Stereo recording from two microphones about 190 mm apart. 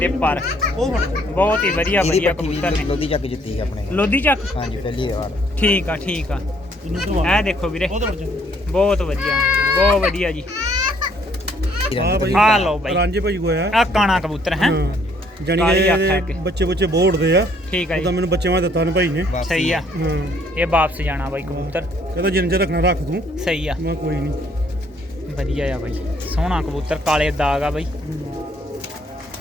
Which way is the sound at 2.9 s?
30° left (ahead or behind).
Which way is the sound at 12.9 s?
60° right (ahead or behind).